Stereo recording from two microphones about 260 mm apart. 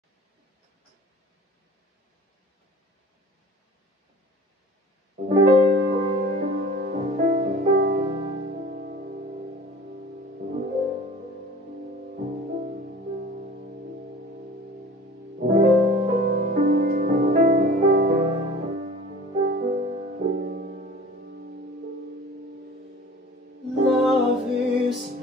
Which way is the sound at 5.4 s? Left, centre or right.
Right.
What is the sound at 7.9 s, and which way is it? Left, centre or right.
Music, centre.